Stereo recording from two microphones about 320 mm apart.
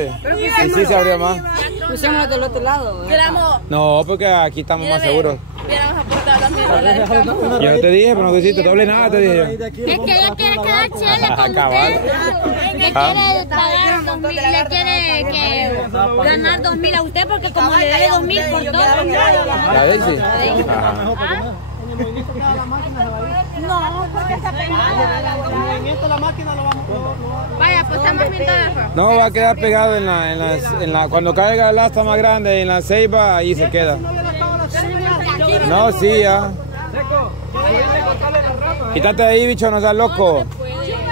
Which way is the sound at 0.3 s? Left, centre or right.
Right.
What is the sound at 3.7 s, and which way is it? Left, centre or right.
Speech, centre.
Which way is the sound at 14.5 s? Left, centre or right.
Left.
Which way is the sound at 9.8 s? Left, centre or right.
Left.